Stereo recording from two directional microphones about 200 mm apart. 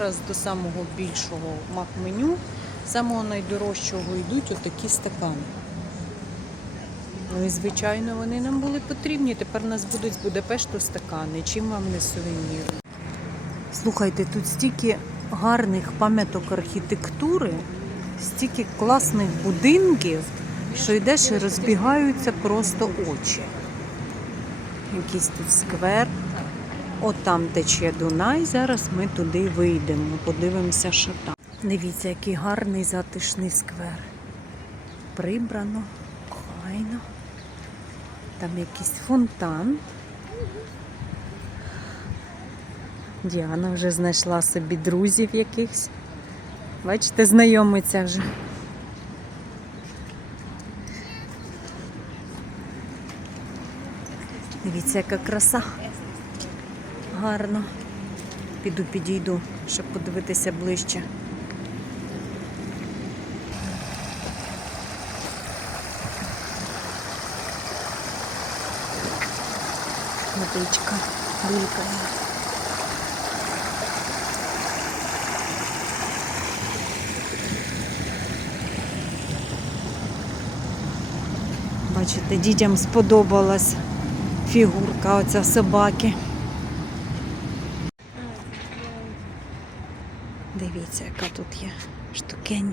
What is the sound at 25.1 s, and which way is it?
Speech, 15° right (ahead or behind).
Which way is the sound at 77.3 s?
55° right (ahead or behind).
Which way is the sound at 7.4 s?
10° right (ahead or behind).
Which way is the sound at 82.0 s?
5° right (ahead or behind).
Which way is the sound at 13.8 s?
15° right (ahead or behind).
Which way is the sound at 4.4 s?
25° left (ahead or behind).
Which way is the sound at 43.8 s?
20° right (ahead or behind).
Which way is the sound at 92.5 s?
5° left (ahead or behind).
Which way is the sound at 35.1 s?
10° right (ahead or behind).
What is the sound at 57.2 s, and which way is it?
Speech, 5° right (ahead or behind).